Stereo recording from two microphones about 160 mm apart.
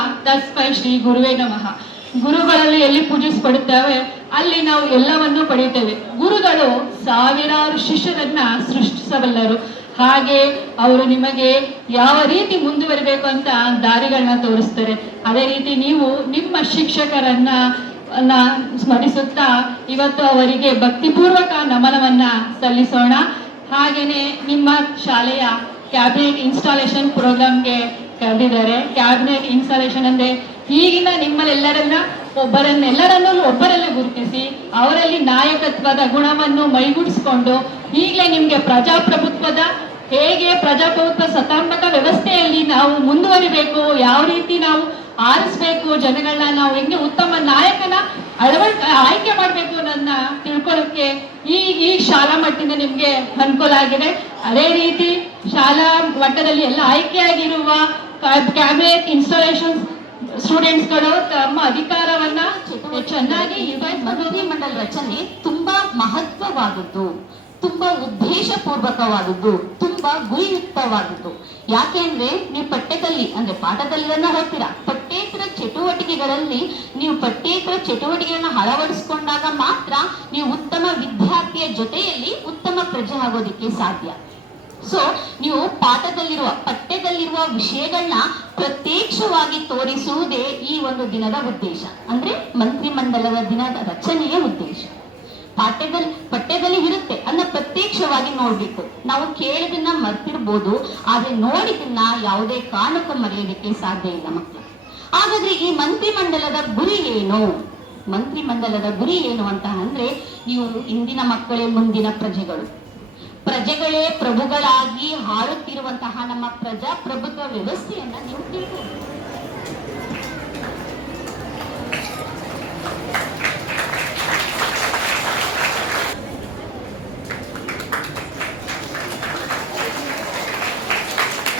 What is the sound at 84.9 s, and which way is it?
A woman's voice, 25° left (ahead or behind).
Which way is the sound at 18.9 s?
40° left (ahead or behind).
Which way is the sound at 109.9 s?
30° left (ahead or behind).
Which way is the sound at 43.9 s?
40° left (ahead or behind).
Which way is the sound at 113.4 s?
30° left (ahead or behind).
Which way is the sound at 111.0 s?
25° left (ahead or behind).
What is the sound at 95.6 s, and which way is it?
A woman's voice, 25° left (ahead or behind).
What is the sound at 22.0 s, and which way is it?
A woman's voice, 40° left (ahead or behind).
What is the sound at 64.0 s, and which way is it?
A woman's voice, 25° left (ahead or behind).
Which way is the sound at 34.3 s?
40° left (ahead or behind).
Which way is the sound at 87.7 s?
25° left (ahead or behind).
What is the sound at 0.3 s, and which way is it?
Speech, 40° left (ahead or behind).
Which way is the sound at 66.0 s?
25° left (ahead or behind).